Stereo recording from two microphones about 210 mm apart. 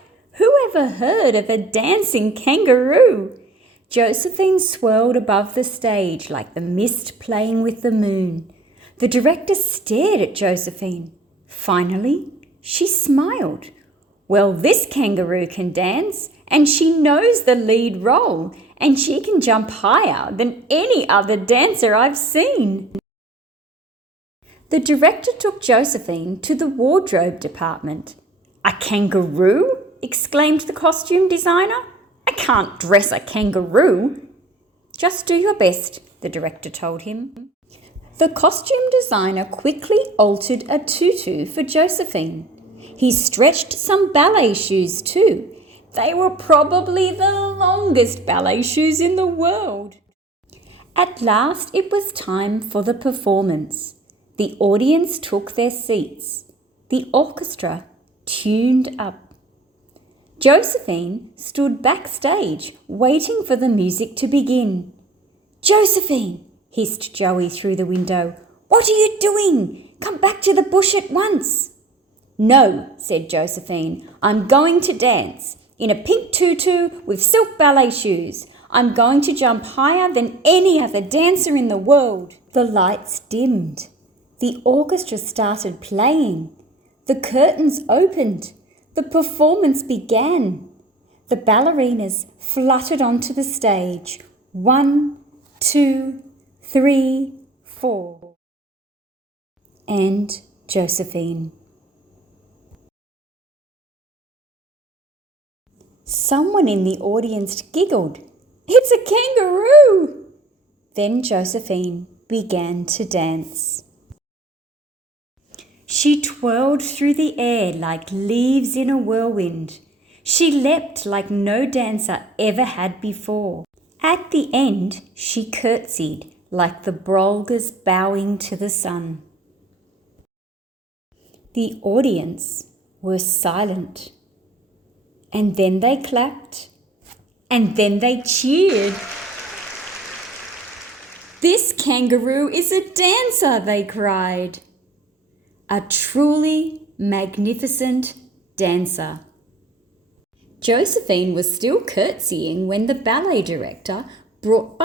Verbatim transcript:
Who ever heard of a dancing kangaroo? Josephine swirled above the stage like the mist playing with the moon. The director stared at Josephine. Finally, she smiled. Well, this kangaroo can dance, and she knows the lead role, and she can jump higher than any other dancer I've seen. The director took Josephine to the wardrobe department. A kangaroo? Exclaimed the costume designer. I can't dress a kangaroo. Just do your best, the director told him. The costume designer quickly altered a tutu for Josephine. He stretched some ballet shoes too. They were probably the longest ballet shoes in the world. At last it was time for the performance. The audience took their seats. The orchestra tuned up. Josephine stood backstage, waiting for the music to begin. Josephine, hissed Joey through the window. What are you doing? Come back to the bush at once. No, said Josephine. I'm going to dance. In a pink tutu with silk ballet shoes. I'm going to jump higher than any other dancer in the world. The lights dimmed. The orchestra started playing. The curtains opened. The performance began. The ballerinas fluttered onto the stage. One, two, three, four. And Josephine. Someone in the audience giggled. It's a kangaroo! Then Josephine began to dance. She twirled through the air like leaves in a whirlwind. She leapt like no dancer ever had before. At the end, she curtsied like the Brolgas bowing to the sun. The audience were silent. And then they clapped. And then they cheered. This kangaroo is a dancer, they cried. A truly magnificent dancer. Josephine was still curtsying when the ballet director brought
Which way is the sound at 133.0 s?
30° right (ahead or behind).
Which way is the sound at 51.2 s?
25° right (ahead or behind).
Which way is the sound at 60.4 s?
25° right (ahead or behind).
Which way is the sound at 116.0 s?
35° right (ahead or behind).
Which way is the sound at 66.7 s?
25° right (ahead or behind).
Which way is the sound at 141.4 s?
15° right (ahead or behind).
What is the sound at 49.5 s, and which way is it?
Speech, 15° right (ahead or behind).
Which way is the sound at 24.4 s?
25° right (ahead or behind).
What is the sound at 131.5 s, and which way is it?
A woman's voice, 30° right (ahead or behind).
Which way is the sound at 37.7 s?
30° right (ahead or behind).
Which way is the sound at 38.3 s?
30° right (ahead or behind).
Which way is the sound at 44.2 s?
30° right (ahead or behind).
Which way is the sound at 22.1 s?
25° right (ahead or behind).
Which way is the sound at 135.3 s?
30° right (ahead or behind).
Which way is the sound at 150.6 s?
20° right (ahead or behind).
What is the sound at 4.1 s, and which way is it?
A woman's voice, 25° right (ahead or behind).